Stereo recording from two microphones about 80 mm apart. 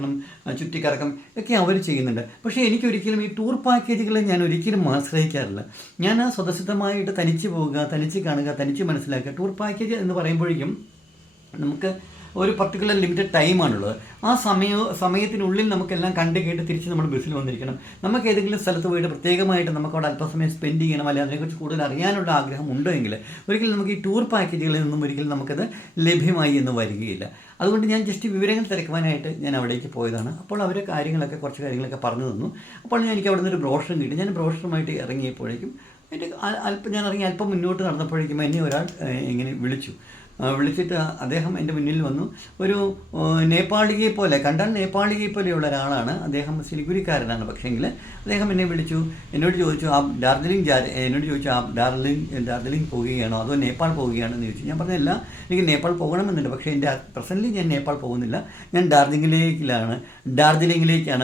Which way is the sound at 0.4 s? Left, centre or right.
Left.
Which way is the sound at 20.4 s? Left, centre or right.
Left.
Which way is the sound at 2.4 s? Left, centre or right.
Left.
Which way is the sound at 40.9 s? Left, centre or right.
Left.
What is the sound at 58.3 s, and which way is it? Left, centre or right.
Speech, left.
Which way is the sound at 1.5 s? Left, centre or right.
Left.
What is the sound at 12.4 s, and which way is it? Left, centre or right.
Speech, left.